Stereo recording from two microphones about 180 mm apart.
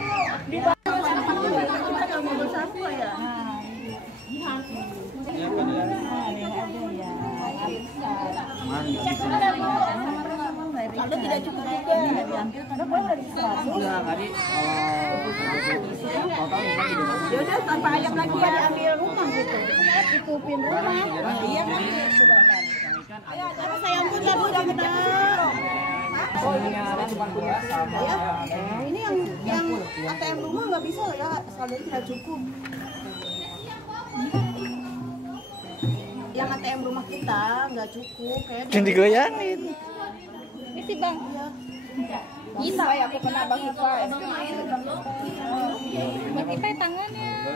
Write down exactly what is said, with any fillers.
Di nomor satu ya. Ini harus ini apa nih? Nah, ini aja ya. Kalau tidak cukup juga nggak diambil kan boleh dari seratus. Enggak, tadi total ini tidak masuk. Ya udah tanpa ayam lagi ya diambil rumah gitu. Tutupin rumah. Iya kan? Ayo, cara sayang pun tadi udah benar. Oh iya, cuma dua sama. Ya. Ini yang yang A T M rumah nggak bisa ya, saldonya tidak cukup. Yang A T M rumah kita nggak cukup. Kayak digoyangin. Ini sih bang. Bisa ya, aku kena bang Ipa. Bang Ipa tangannya.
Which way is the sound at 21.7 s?
30° right (ahead or behind).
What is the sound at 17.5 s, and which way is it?
Speech, 5° right (ahead or behind).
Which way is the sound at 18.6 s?
55° right (ahead or behind).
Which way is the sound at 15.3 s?
5° right (ahead or behind).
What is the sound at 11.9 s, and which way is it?
Chatter, 35° left (ahead or behind).